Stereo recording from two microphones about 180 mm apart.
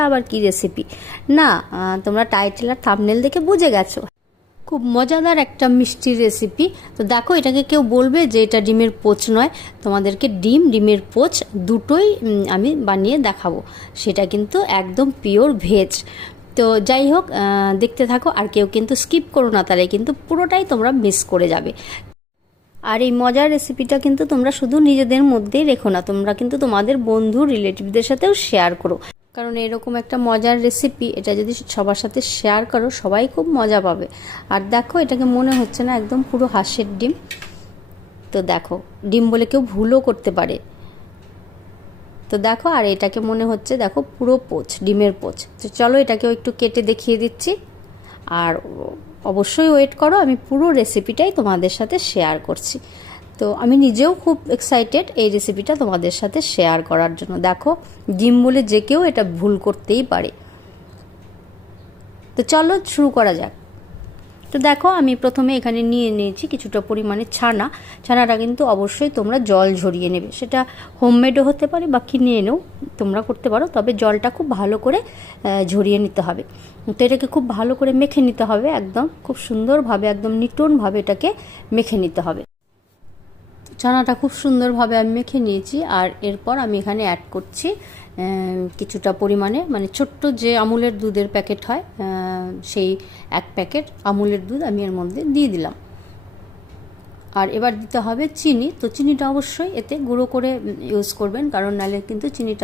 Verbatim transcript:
আবার কি রেসিপি না, তোমরা টাইটেল আর থাম্বনেল দেখে বুঝে গেছো। খুব মজাদার একটা মিষ্টির রেসিপি। তো দেখো, এটাকে কেউ বলবে যে এটা ডিমের পোচ নয়, তোমাদেরকে ডিম ডিমের পোচ দুটোই আমি বানিয়ে দেখাবো। সেটা কিন্তু একদম পিওর ভেজ। তো যাই হোক, দেখতে থাকো, আর কেউ কিন্তু স্কিপ করো না, তাহলে কিন্তু পুরোটাই তোমরা মিস করে যাবে। আর এই মজার রেসিপিটা কিন্তু তোমরা শুধু নিজেদের মধ্যেই রেখো না, তোমরা কিন্তু তোমাদের বন্ধু রিলেটিভদের সাথেও শেয়ার করো, কারণ এরকম একটা মজার রেসিপি এটা যদি সবার সাথে শেয়ার করো সবাই খুব মজা পাবে। আর দেখো, এটাকে মনে হচ্ছে না একদম পুরো হাঁসের ডিম। তো দেখো, ডিম বলে কেউ ভুলও করতে পারে। তো দেখো, আর এটাকে মনে হচ্ছে দেখো পুরো পোচ, ডিমের পোচ। তো চলো এটাকেও একটু কেটে দেখিয়ে দিচ্ছি, আর অবশ্যই ওয়েট করো, আমি পুরো রেসিপিটাই তোমাদের সাথে শেয়ার করছি। তো আমি নিজেও খুব এক্সাইটেড এই রেসিপিটা তোমাদের সাথে শেয়ার করার জন্য। দেখো, ডিম বলে যে কেউ এটা ভুল করতেই পারে। তো চলো শুরু করা যাক। তো দেখো, আমি প্রথমে এখানে নিয়ে নিয়েছি কিছুটা পরিমাণে ছানা। ছানাটা কিন্তু অবশ্যই তোমরা জল ঝরিয়ে নেবে, সেটা হোমমেডও হতে পারে বা কিনে এনেও তোমরা করতে পারো, তবে জলটা খুব ভালো করে ঝরিয়ে নিতে হবে। তো এটাকে খুব ভালো করে মেখে নিতে হবে, একদম খুব সুন্দরভাবে, একদম নিটনভাবে এটাকে মেখে নিতে হবে। ছানাটা খুব সুন্দরভাবে আমি মেখে নিয়েছি। আর এরপর আমি এখানে অ্যাড করছি কিছুটা পরিমাণে, মানে ছোট্ট যে আমুলের দুধের প্যাকেট হয় সেই এক প্যাকেট আমুলের দুধ আমি এর মধ্যে দিয়ে দিলাম। আর এবার দিতে হবে চিনি। তো চিনিটা অবশ্যই এতে গুঁড়ো করে ইউজ করবেন, কারণ নাহলে কিন্তু চিনিটা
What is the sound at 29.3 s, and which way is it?
A woman's voice, 25° left (ahead or behind).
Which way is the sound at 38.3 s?
25° left (ahead or behind).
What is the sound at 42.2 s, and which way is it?
A woman's voice, 20° left (ahead or behind).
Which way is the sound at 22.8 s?
10° left (ahead or behind).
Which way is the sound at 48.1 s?
20° left (ahead or behind).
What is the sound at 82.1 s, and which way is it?
A woman's voice, 5° left (ahead or behind).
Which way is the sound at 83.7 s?
20° left (ahead or behind).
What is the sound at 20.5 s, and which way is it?
A woman's voice, 25° left (ahead or behind).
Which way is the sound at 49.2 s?
20° left (ahead or behind).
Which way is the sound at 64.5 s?
10° left (ahead or behind).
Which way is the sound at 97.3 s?
20° left (ahead or behind).